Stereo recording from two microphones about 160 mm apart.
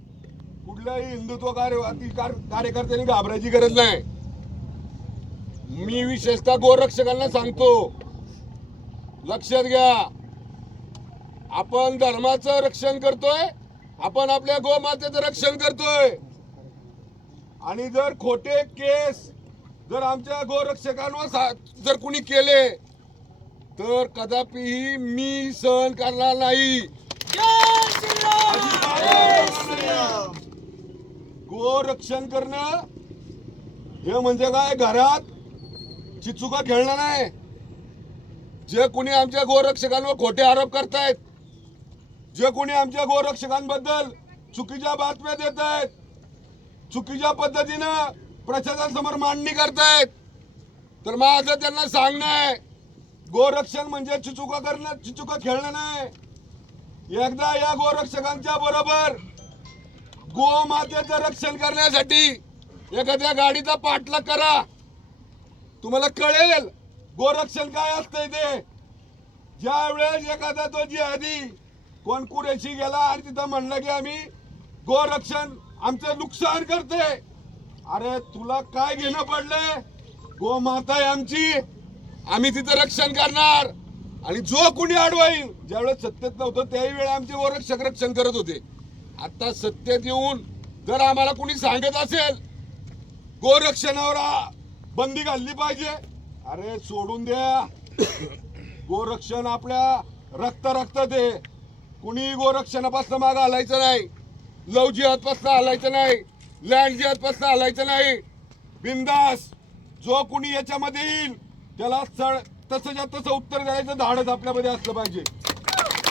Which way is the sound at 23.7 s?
5° right (ahead or behind).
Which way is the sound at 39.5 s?
Centre (ahead or behind).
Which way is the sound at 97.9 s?
90° right.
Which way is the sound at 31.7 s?
5° right (ahead or behind).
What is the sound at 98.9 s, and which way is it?
A man's voice, 5° left (ahead or behind).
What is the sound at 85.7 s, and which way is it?
Speech, 5° left (ahead or behind).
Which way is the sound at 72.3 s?
5° left (ahead or behind).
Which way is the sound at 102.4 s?
Centre (ahead or behind).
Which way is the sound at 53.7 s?
5° left (ahead or behind).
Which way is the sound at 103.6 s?
5° left (ahead or behind).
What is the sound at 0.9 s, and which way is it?
Speech, 5° right (ahead or behind).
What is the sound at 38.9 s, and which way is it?
Speech, 5° right (ahead or behind).